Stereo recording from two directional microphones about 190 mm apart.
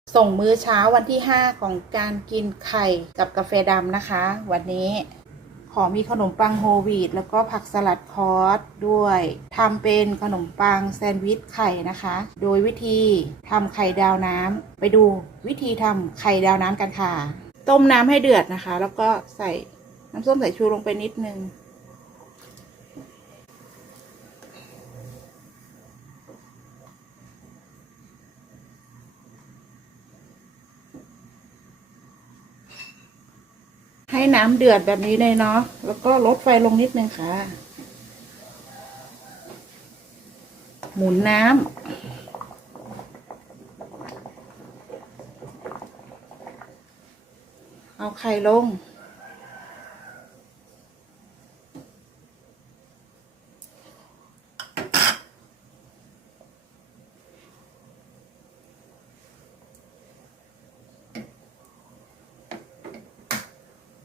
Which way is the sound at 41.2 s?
5° left (ahead or behind).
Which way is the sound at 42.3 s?
10° left (ahead or behind).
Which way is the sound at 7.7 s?
5° left (ahead or behind).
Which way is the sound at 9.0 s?
5° left (ahead or behind).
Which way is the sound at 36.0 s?
25° right (ahead or behind).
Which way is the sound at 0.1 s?
20° right (ahead or behind).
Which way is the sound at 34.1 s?
10° right (ahead or behind).